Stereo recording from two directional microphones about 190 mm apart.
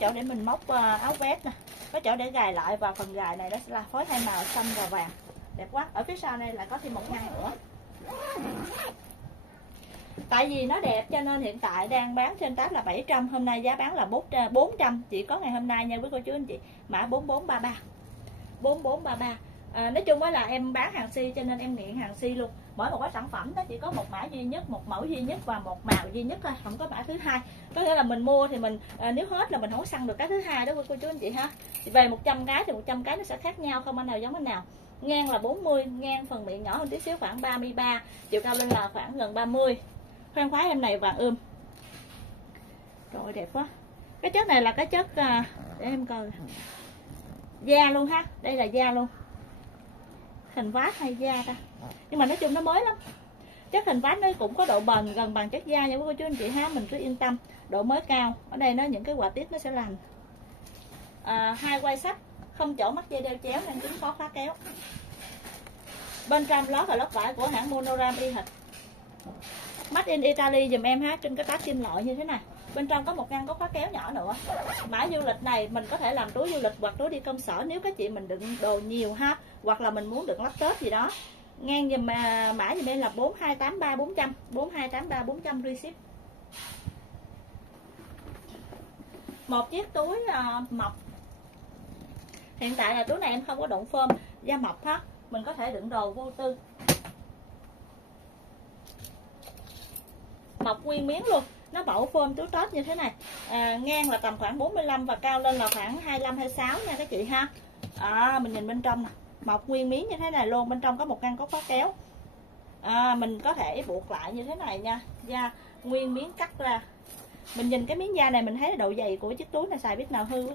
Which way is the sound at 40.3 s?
35° left (ahead or behind).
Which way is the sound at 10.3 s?
35° left (ahead or behind).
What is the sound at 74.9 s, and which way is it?
A woman's voice, 30° left (ahead or behind).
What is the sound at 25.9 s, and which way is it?
Speech, 15° left (ahead or behind).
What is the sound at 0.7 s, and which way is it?
A woman's voice, 35° left (ahead or behind).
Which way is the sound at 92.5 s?
45° left (ahead or behind).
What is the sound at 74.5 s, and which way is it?
Speech, 10° left (ahead or behind).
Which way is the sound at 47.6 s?
45° left (ahead or behind).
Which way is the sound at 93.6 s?
35° left (ahead or behind).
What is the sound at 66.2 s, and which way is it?
A woman's voice, 35° left (ahead or behind).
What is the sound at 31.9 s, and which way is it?
A woman's voice, 40° left (ahead or behind).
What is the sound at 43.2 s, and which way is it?
A woman's voice, 40° left (ahead or behind).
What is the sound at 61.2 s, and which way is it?
A woman's voice, 35° left (ahead or behind).